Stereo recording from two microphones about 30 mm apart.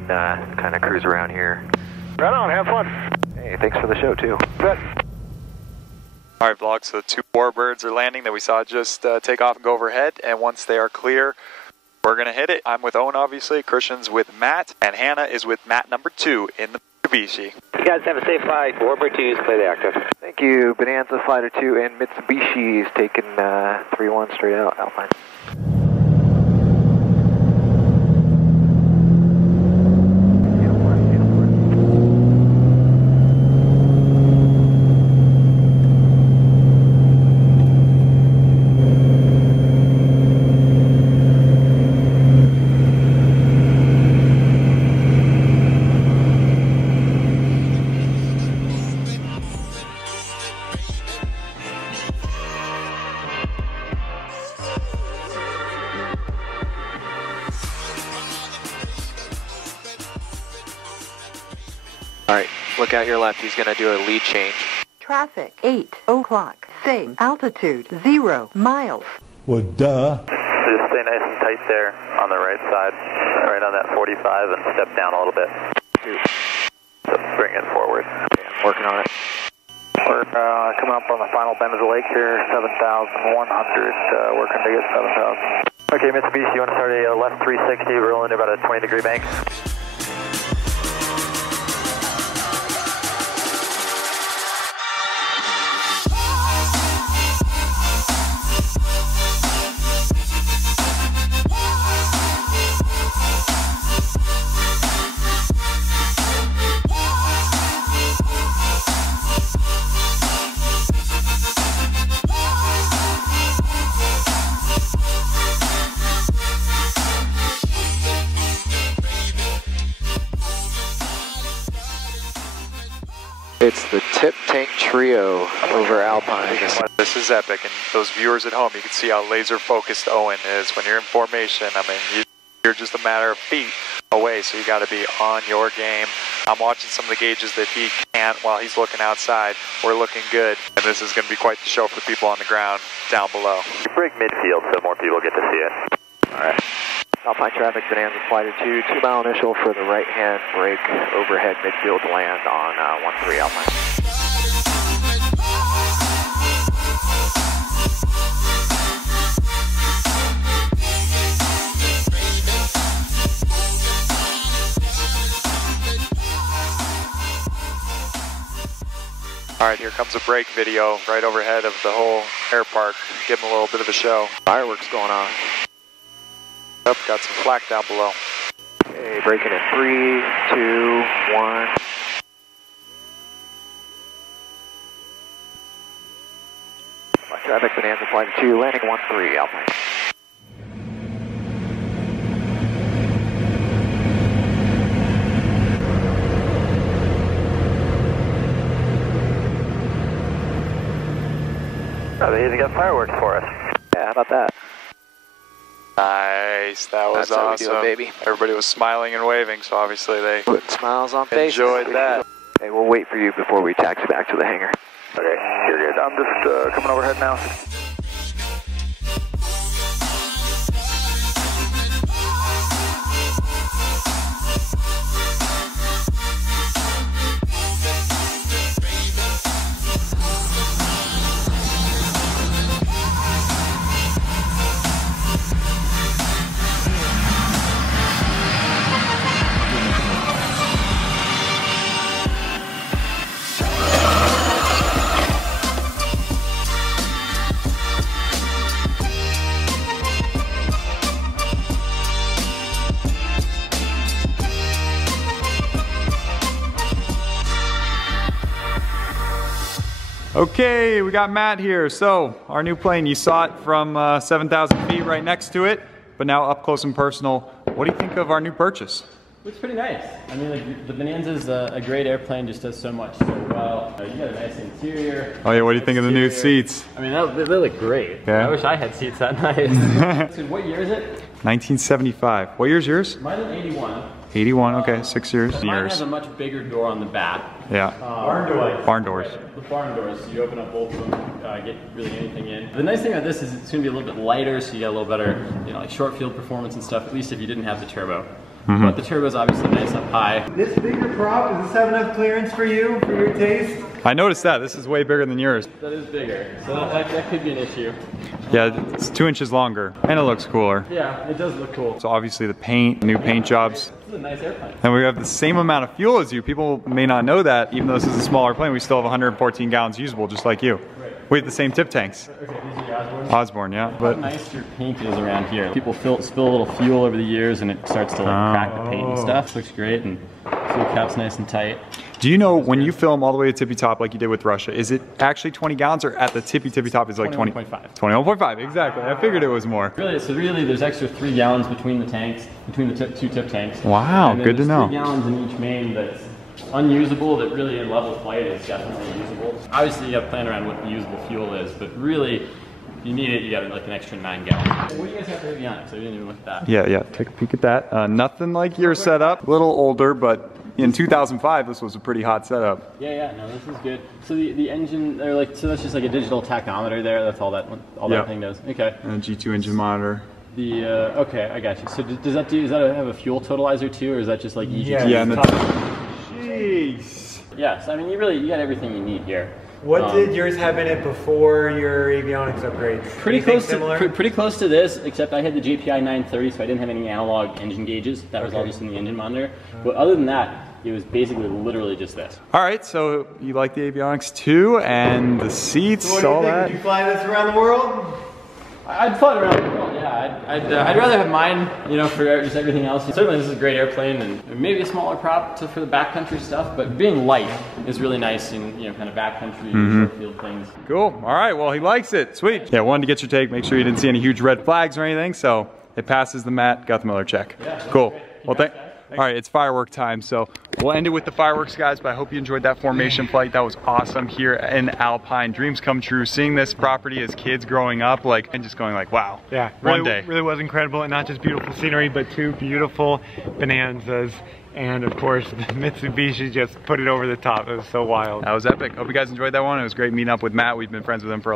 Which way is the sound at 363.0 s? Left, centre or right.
Centre.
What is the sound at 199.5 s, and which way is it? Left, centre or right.
Vehicle, left.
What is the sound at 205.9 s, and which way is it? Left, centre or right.
Speech, centre.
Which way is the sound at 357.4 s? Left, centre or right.
Right.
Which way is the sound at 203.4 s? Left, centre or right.
Centre.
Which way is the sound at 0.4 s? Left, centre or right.
Right.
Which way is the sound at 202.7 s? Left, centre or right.
Right.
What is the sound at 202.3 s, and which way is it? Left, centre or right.
Speech, centre.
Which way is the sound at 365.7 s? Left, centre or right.
Centre.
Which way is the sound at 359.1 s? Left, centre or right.
Centre.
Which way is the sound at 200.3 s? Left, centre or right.
Centre.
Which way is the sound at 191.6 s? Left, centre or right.
Centre.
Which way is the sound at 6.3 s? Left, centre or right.
Centre.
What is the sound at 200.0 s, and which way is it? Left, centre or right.
Vehicle, centre.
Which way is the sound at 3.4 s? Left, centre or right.
Centre.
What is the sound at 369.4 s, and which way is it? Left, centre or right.
Speech, centre.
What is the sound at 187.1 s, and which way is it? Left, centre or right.
Speech, centre.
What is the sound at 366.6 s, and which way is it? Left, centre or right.
Speech, centre.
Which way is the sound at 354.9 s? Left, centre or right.
Centre.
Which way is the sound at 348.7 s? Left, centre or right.
Centre.